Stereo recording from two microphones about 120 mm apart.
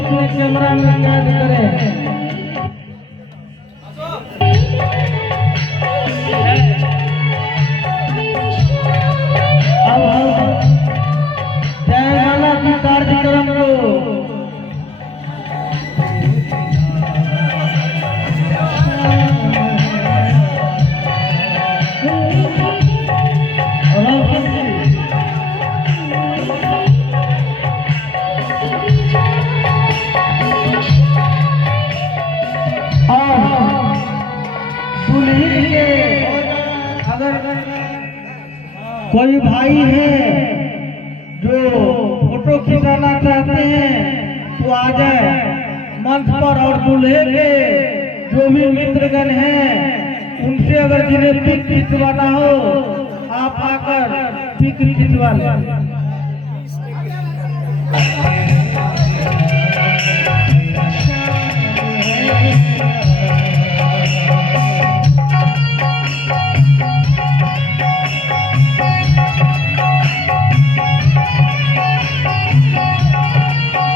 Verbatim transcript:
Cameraman याद करे अब जयमाला की कार्यक्रम को कोई भाई है जो फोटो खिंचाना चाहते हैं तो आ जाए मंच पर, और दूल्हे के जो भी मित्रगण हैं उनसे अगर जिन्हें पिक खिंचवाना हो आप आकर पिक खिंचवा लें।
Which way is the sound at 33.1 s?
45° left (ahead or behind).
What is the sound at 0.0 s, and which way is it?
Music, 50° left (ahead or behind).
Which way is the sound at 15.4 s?
50° left (ahead or behind).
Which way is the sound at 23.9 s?
50° left (ahead or behind).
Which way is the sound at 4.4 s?
50° left (ahead or behind).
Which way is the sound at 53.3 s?
45° left (ahead or behind).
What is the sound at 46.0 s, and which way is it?
A man's voice, 55° left (ahead or behind).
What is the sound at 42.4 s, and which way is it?
A man's voice, 65° left (ahead or behind).